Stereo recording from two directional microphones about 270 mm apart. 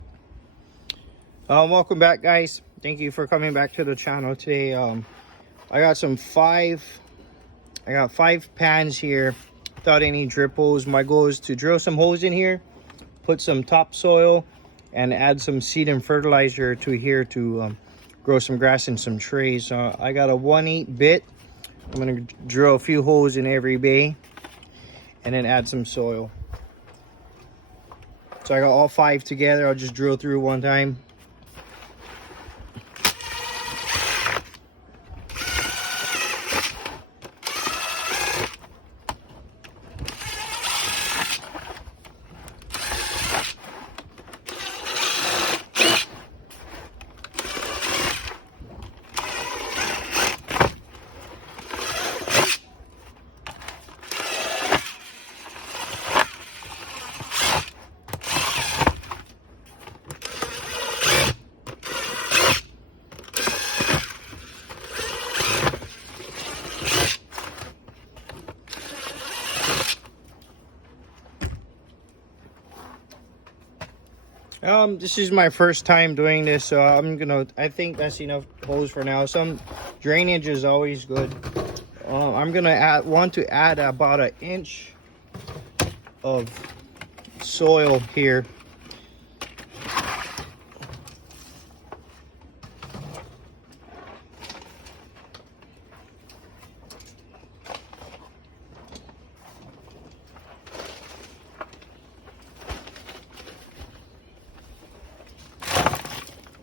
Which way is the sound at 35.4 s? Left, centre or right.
Centre.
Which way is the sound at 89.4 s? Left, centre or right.
Centre.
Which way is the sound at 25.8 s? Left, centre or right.
Centre.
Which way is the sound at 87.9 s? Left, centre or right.
Centre.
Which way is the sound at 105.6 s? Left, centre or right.
Centre.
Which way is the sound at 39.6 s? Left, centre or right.
Centre.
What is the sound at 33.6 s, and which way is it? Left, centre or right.
Mechanisms, centre.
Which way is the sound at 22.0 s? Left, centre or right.
Centre.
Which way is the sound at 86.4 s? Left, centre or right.
Centre.